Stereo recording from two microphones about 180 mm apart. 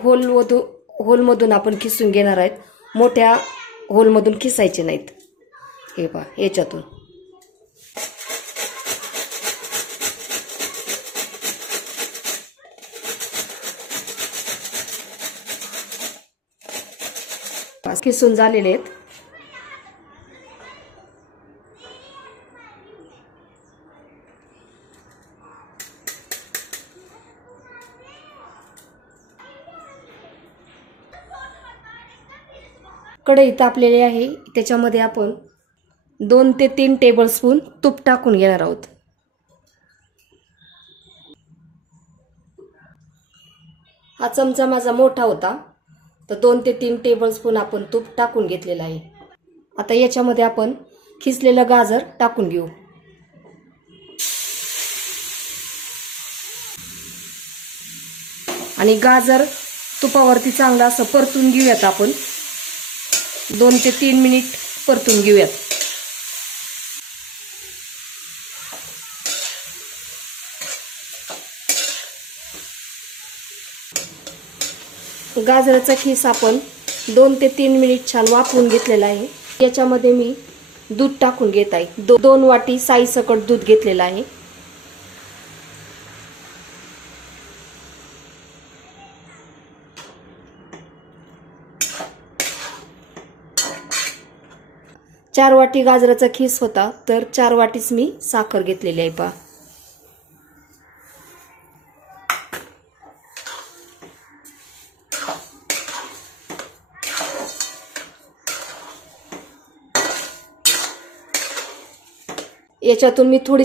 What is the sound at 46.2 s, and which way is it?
A woman's voice, 25° right (ahead or behind).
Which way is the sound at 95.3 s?
35° right (ahead or behind).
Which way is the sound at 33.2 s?
30° right (ahead or behind).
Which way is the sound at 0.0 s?
60° left (ahead or behind).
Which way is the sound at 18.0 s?
70° left (ahead or behind).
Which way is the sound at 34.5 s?
60° right (ahead or behind).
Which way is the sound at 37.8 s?
65° right (ahead or behind).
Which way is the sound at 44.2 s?
25° right (ahead or behind).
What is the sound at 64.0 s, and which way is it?
Stir, 65° right (ahead or behind).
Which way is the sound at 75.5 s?
40° right (ahead or behind).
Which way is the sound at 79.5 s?
25° right (ahead or behind).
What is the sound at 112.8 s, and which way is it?
A woman's voice, 30° right (ahead or behind).